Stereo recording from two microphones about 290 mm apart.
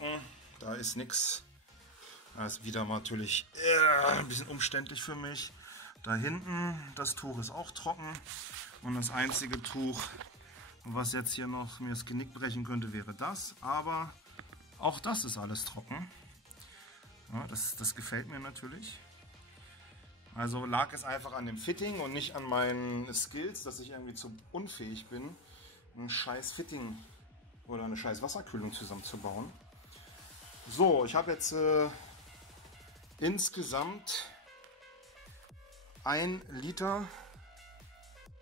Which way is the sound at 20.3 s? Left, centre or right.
Centre.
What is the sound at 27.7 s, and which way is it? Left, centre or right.
A man's voice, left.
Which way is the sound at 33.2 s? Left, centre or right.
Left.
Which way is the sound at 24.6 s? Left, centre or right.
Left.